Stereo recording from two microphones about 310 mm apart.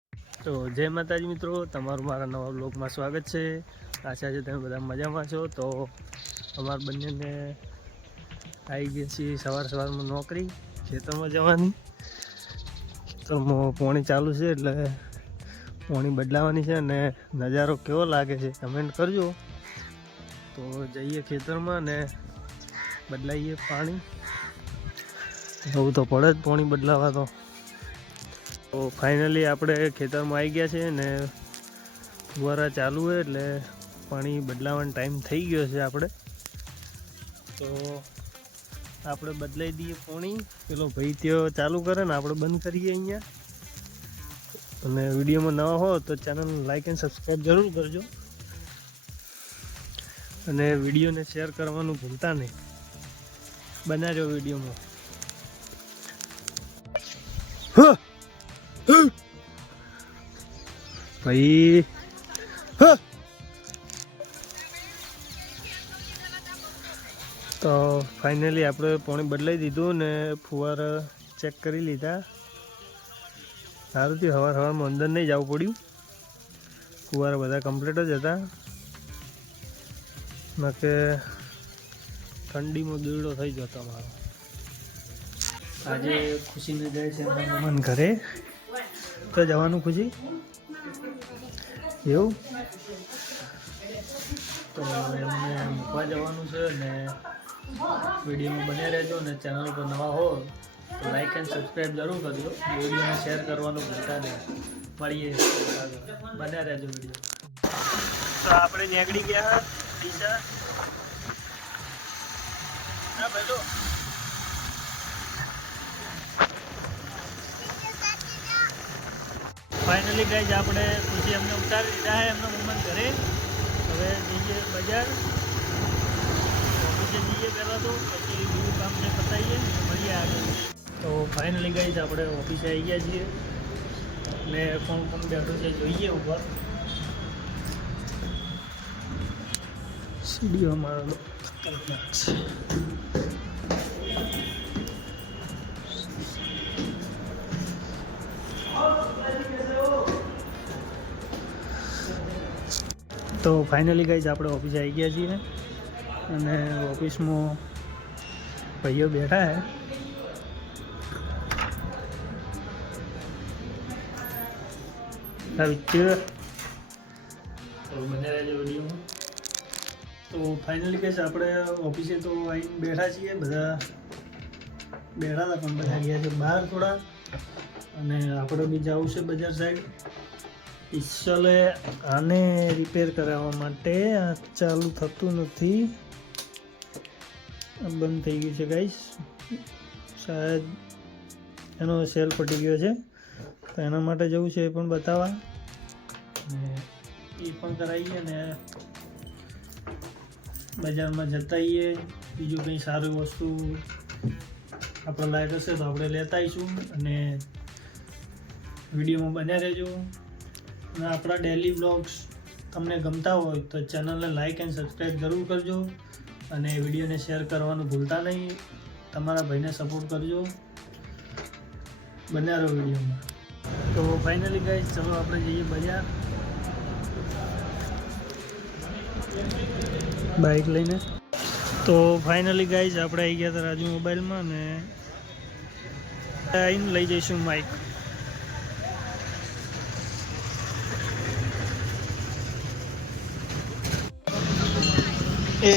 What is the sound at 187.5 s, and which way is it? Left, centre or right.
Speech, centre.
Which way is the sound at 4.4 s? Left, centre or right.
Centre.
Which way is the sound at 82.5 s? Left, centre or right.
Centre.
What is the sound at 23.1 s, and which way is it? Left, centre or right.
Speech, centre.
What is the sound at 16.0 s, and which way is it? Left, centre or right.
Speech, centre.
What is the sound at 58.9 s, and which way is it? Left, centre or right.
Music, centre.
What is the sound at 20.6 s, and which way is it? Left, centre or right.
Speech, centre.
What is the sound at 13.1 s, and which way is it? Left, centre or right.
Speech, centre.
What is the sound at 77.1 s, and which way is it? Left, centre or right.
Speech, centre.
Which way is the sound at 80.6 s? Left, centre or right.
Centre.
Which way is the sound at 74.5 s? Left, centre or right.
Centre.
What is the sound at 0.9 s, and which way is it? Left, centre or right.
Speech, centre.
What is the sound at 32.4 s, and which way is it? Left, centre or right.
Speech, centre.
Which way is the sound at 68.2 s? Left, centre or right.
Centre.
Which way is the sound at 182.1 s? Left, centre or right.
Centre.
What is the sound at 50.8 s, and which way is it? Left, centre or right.
Speech, centre.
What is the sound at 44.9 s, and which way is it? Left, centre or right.
Speech, centre.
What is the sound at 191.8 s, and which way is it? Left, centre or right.
Speech, centre.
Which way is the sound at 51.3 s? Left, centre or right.
Centre.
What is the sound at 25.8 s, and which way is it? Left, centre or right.
Speech, centre.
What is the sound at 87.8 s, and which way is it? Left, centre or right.
Speech, centre.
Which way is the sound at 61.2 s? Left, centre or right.
Centre.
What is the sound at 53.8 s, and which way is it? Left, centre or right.
Speech, centre.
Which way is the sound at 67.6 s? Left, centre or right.
Left.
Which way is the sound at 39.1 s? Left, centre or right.
Centre.